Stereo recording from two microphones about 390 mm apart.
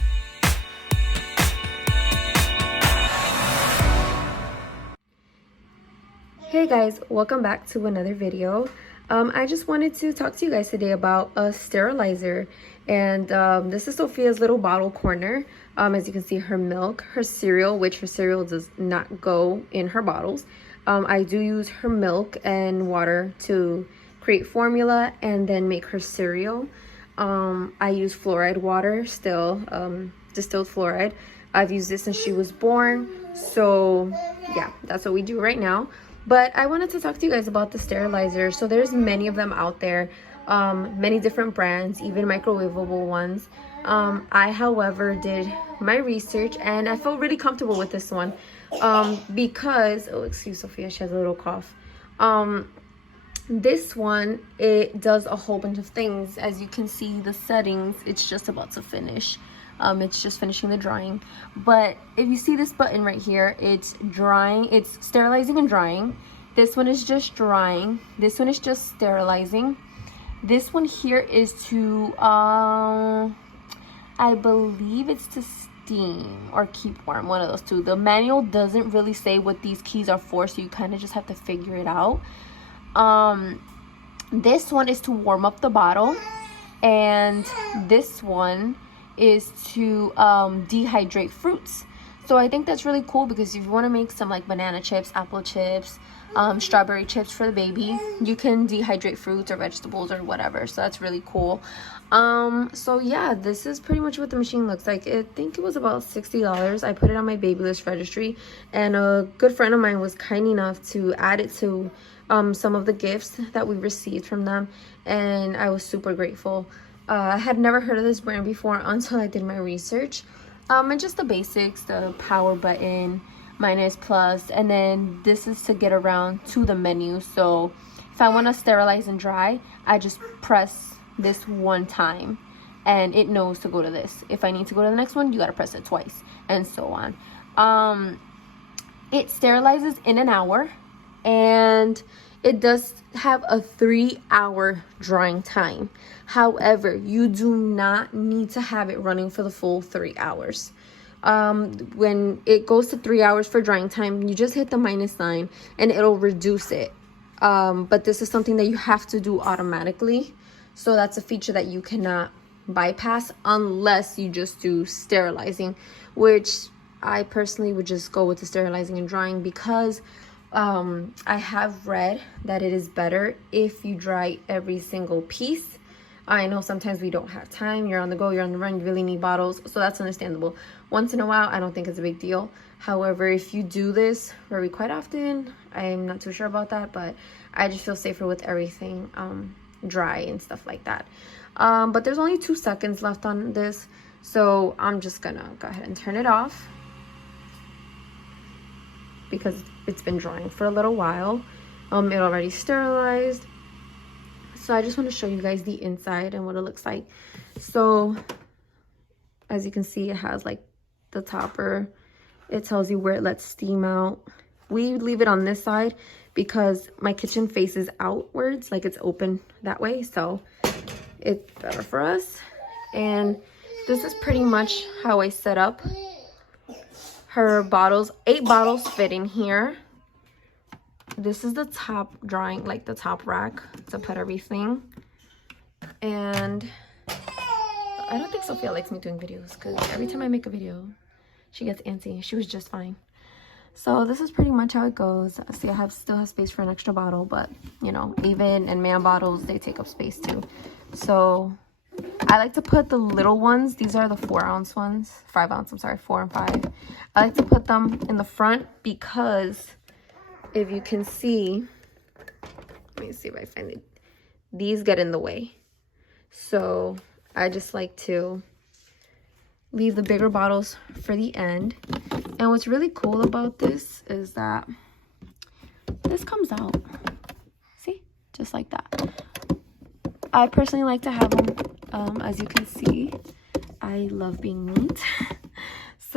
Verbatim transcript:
Hey guys, welcome back to another video. Um, I just wanted to talk to you guys today about a sterilizer, and um, this is Sophia's little bottle corner. Um, as you can see, her milk, her cereal, which her cereal does not go in her bottles. Um, I do use her milk and water to create formula and then make her cereal. Um, I use fluoride water still, um, distilled fluoride. I've used this since she was born, so yeah, that's what we do right now. But I wanted to talk to you guys about the sterilizer. So there's many of them out there, um, many different brands, even microwavable ones. Um, I, however, did my research and I felt really comfortable with this one um, because, oh, excuse Sophia, she has a little cough. Um, this one, it does a whole bunch of things. As you can see, the settings, it's just about to finish. Um, it's just finishing the drying, but if you see this button right here, it's drying, it's sterilizing and drying. This one is just drying. This one is just sterilizing. This one here is to, uh, I believe it's to steam or keep warm, one of those two. The manual doesn't really say what these keys are for, so you kind of just have to figure it out. Um, this one is to warm up the bottle, and this one is to um, dehydrate fruits. So I think that's really cool because if you want to make some like banana chips, apple chips, um, strawberry chips for the baby, you can dehydrate fruits or vegetables or whatever. So that's really cool. Um, so yeah, this is pretty much what the machine looks like. I think it was about sixty dollars. I put it on my Babylist registry, and a good friend of mine was kind enough to add it to um, some of the gifts that we received from them, and I was super grateful. Uh, I had never heard of this brand before until I did my research. Um, and just the basics, the power button, minus, plus, and then this is to get around to the menu. So if I want to sterilize and dry, I just press this one time and it knows to go to this. If I need to go to the next one, you got to press it twice, and so on. Um, it sterilizes in an hour, and it does have a three hour drying time. However, you do not need to have it running for the full three hours. Um, when it goes to three hours for drying time, you just hit the minus sign and it'll reduce it. Um, but this is something that you have to do automatically. So that's a feature that you cannot bypass unless you just do sterilizing, which I personally would just go with the sterilizing and drying because Um, I have read that it is better if you dry every single piece. I know sometimes we don't have time. You're on the go, you're on the run, you really need bottles. So that's understandable. Once in a while, I don't think it's a big deal. However, if you do this very quite often, I'm not too sure about that, but I just feel safer with everything um, dry and stuff like that. Um, but there's only two seconds left on this. So I'm just gonna go ahead and turn it off, because it's been drying for a little while. Um, it already sterilized. So I just want to show you guys the inside and what it looks like. So as you can see, it has like the topper. It tells you where it lets steam out. We leave it on this side because my kitchen faces outwards, like it's open that way. So it's better for us. And this is pretty much how I set up her bottles. Eight bottles fit in here. This is the top drying, like the top rack to put everything. And I don't think Sophia likes me doing videos because every time I make a video, she gets antsy. She was just fine. So this is pretty much how it goes. See, I have still have space for an extra bottle, but you know, even and man bottles, they take up space too. So I like to put the little ones, these are the four ounce ones, five ounce, I'm sorry, four and five. I like to put them in the front because if you can see, let me see if I find it, these get in the way. So I just like to leave the bigger bottles for the end. And what's really cool about this is that this comes out, see, just like that. I personally like to have them, um, as you can see, I love being neat.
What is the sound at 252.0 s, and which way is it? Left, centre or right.
Speech, centre.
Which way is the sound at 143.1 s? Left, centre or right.
Centre.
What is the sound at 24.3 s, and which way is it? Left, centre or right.
A woman's voice, centre.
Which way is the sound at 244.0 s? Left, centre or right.
Centre.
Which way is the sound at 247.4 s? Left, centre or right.
Centre.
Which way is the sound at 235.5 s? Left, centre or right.
Centre.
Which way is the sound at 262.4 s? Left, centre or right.
Centre.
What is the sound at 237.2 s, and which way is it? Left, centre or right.
Crying, centre.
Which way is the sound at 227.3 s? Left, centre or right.
Centre.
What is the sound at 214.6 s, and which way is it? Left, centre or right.
Speech, centre.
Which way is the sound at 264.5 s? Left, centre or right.
Centre.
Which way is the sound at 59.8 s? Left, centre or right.
Left.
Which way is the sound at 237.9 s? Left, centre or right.
Centre.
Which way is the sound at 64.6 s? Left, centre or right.
Centre.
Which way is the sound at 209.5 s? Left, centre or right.
Centre.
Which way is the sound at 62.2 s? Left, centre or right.
Centre.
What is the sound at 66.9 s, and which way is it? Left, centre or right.
Speech, centre.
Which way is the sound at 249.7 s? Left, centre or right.
Centre.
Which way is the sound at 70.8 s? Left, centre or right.
Centre.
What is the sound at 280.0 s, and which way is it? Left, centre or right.
Speech, centre.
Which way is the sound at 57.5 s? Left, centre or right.
Left.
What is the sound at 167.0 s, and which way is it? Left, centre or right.
A woman's voice, centre.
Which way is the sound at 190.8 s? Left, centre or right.
Centre.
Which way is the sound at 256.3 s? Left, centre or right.
Centre.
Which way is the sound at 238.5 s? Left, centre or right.
Centre.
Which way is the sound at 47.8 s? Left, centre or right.
Centre.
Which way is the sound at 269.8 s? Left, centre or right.
Centre.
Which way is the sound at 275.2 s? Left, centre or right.
Centre.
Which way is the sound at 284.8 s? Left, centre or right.
Centre.